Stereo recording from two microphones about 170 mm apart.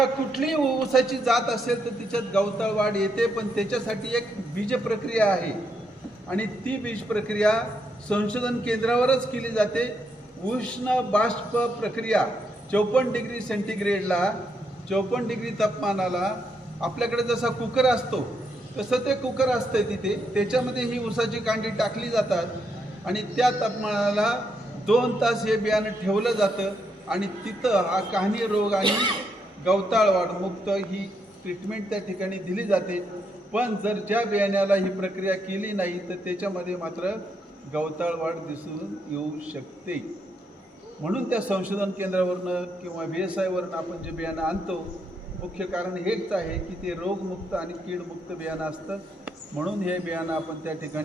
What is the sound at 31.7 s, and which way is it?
A man's voice, 5° right (ahead or behind).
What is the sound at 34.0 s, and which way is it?
A man's voice, 10° right (ahead or behind).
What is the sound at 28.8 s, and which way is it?
Speech, 30° right (ahead or behind).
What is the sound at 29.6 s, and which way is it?
A man's voice, centre (ahead or behind).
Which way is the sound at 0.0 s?
Centre (ahead or behind).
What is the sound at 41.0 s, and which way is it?
A man's voice, 5° right (ahead or behind).